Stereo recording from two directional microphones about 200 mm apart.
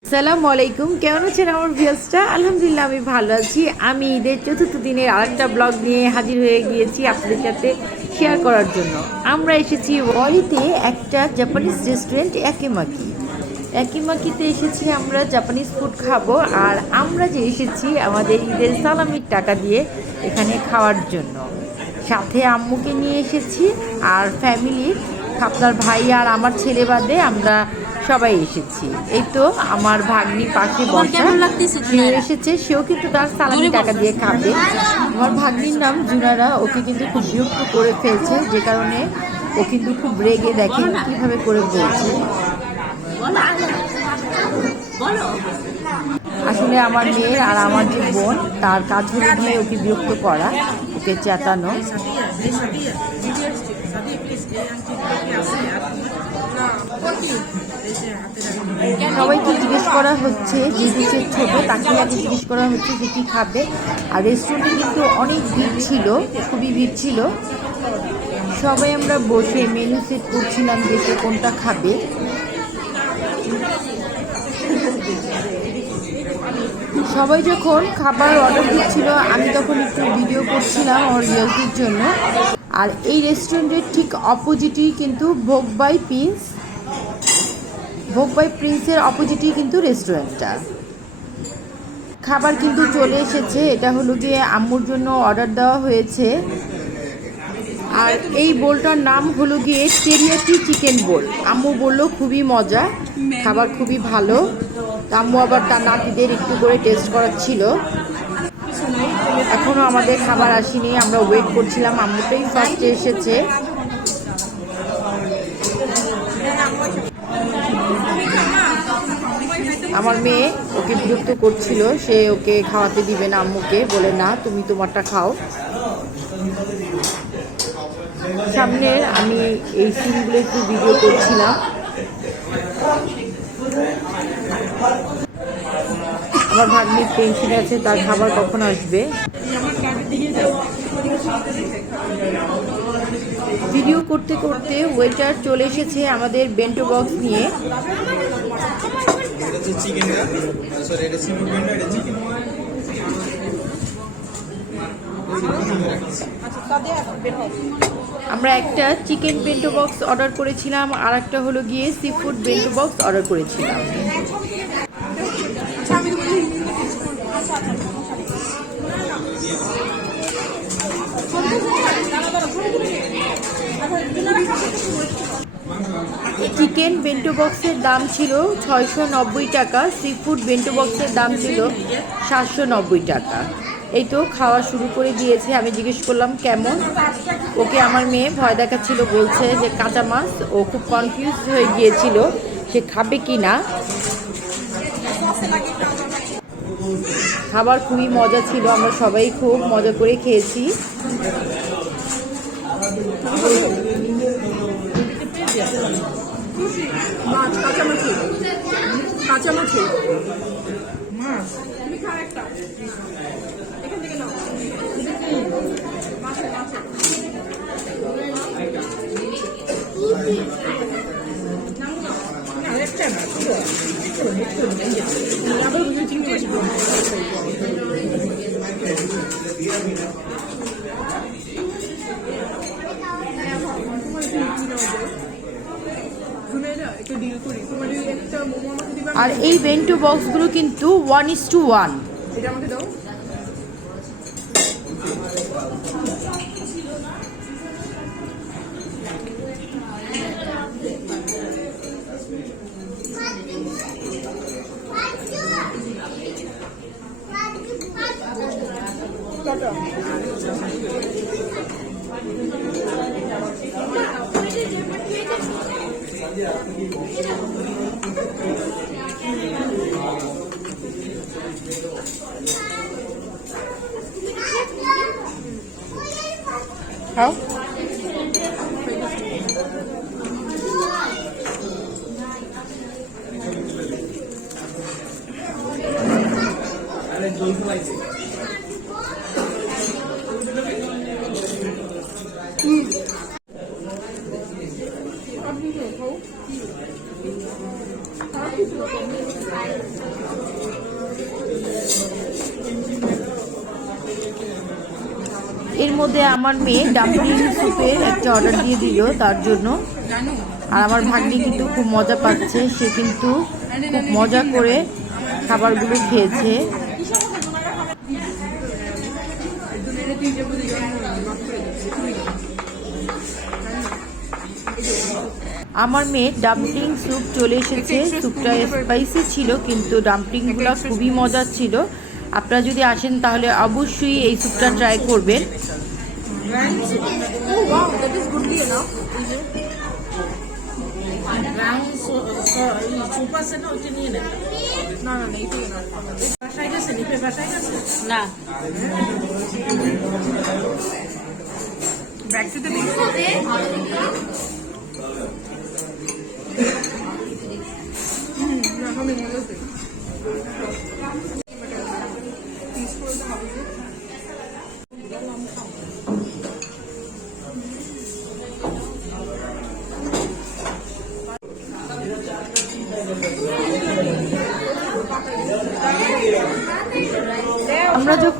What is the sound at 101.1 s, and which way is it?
Speech, 15° right (ahead or behind).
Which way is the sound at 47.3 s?
15° right (ahead or behind).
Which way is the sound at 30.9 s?
5° left (ahead or behind).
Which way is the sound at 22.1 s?
10° right (ahead or behind).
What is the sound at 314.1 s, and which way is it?
A woman's voice, 10° right (ahead or behind).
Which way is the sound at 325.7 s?
15° right (ahead or behind).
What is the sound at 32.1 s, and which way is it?
A woman's voice, 10° right (ahead or behind).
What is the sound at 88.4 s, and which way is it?
A woman's voice, 15° right (ahead or behind).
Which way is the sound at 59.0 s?
15° right (ahead or behind).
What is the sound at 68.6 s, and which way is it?
Speech, 15° right (ahead or behind).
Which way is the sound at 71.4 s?
15° right (ahead or behind).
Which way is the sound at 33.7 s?
10° right (ahead or behind).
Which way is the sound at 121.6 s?
15° right (ahead or behind).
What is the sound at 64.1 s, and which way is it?
Speech, 15° right (ahead or behind).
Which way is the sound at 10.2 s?
20° right (ahead or behind).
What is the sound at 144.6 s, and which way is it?
A woman's voice, 10° right (ahead or behind).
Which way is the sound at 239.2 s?
15° right (ahead or behind).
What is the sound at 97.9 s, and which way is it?
Speech, 15° right (ahead or behind).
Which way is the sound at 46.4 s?
15° right (ahead or behind).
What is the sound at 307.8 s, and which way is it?
A woman's voice, 15° right (ahead or behind).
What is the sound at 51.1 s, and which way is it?
Speech, 15° right (ahead or behind).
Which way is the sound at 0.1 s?
15° right (ahead or behind).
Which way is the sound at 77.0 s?
20° right (ahead or behind).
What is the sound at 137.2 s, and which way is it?
Speech, 10° right (ahead or behind).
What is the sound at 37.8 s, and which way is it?
A woman's voice, 15° right (ahead or behind).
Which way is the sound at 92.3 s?
15° right (ahead or behind).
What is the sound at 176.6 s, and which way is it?
A woman's voice, 10° right (ahead or behind).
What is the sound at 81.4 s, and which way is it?
A woman's voice, 20° right (ahead or behind).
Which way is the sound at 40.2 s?
15° right (ahead or behind).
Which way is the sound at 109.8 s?
10° right (ahead or behind).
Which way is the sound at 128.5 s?
10° right (ahead or behind).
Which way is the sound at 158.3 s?
10° right (ahead or behind).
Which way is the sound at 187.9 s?
10° right (ahead or behind).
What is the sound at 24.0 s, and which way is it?
A woman's voice, 10° right (ahead or behind).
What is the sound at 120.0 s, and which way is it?
Speech, 15° right (ahead or behind).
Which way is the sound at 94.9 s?
10° right (ahead or behind).